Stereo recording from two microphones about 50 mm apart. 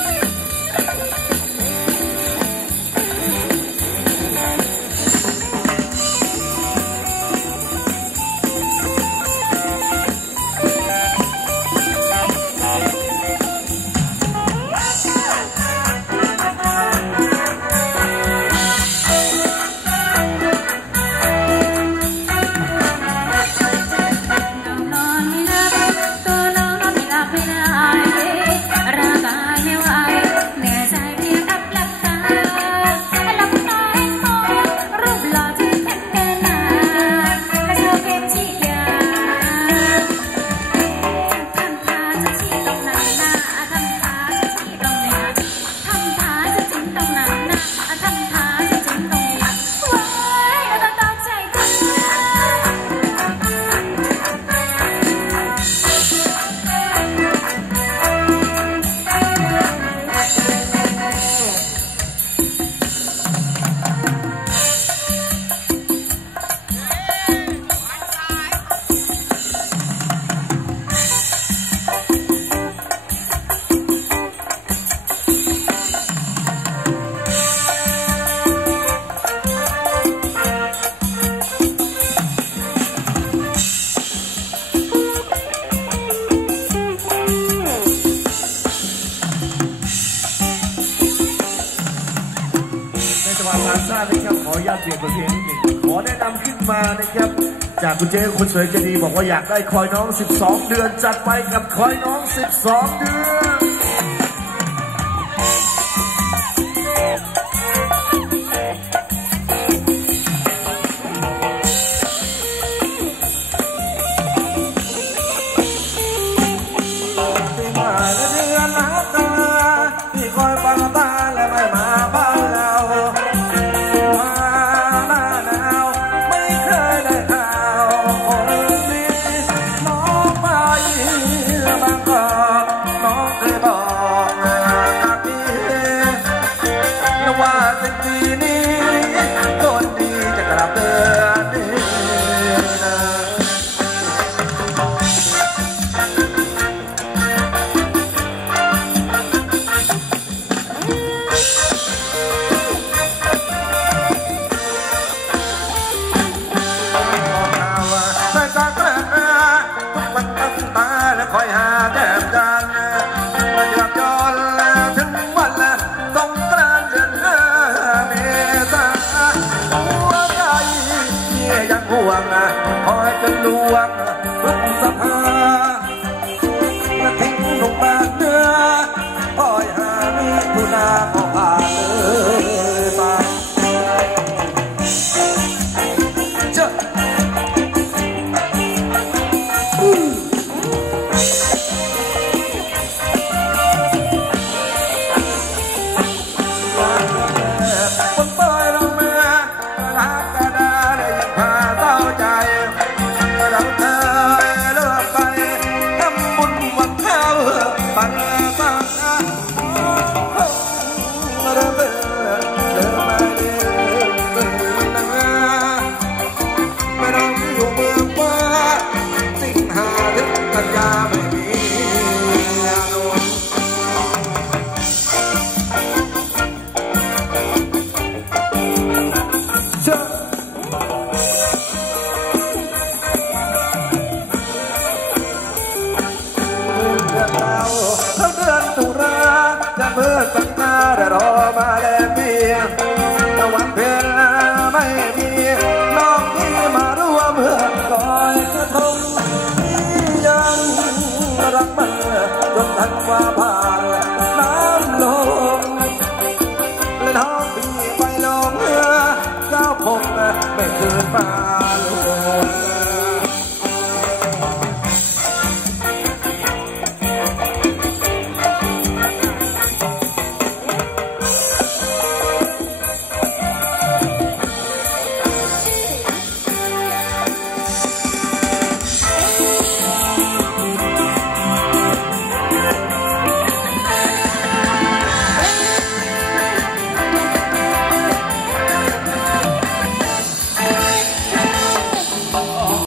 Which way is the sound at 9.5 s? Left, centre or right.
Right.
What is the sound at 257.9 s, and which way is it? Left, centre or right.
Music, centre.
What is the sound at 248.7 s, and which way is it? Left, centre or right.
Music, right.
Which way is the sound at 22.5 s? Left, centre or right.
Right.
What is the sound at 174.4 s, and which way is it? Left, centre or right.
Music, right.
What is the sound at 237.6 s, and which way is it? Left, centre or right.
Music, centre.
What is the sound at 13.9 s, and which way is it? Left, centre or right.
Music, right.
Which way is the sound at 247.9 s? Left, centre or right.
Right.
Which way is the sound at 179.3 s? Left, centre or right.
Right.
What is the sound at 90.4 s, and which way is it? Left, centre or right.
Music, right.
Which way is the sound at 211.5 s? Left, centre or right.
Centre.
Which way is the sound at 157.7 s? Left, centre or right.
Centre.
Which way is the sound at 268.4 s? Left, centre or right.
Left.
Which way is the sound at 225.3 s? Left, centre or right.
Left.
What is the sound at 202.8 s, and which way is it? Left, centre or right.
Music, centre.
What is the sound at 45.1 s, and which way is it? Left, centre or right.
Music, right.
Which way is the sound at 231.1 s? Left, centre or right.
Left.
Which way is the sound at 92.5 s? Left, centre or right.
Right.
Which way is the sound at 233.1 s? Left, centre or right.
Left.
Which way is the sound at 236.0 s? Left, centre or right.
Left.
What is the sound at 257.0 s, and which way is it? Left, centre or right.
Music, centre.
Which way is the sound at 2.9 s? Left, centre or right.
Right.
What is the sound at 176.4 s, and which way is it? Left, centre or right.
Music, right.